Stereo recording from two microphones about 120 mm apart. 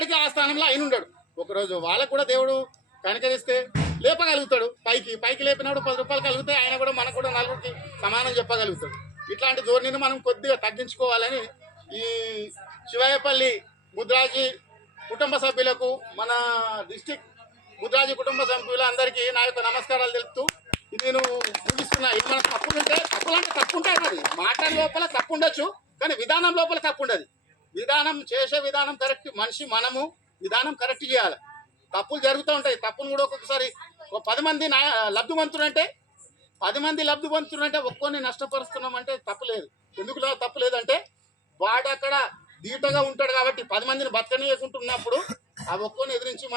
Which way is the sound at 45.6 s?
35° left (ahead or behind).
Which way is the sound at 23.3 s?
30° left (ahead or behind).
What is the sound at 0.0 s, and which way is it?
A woman's voice, 45° left (ahead or behind).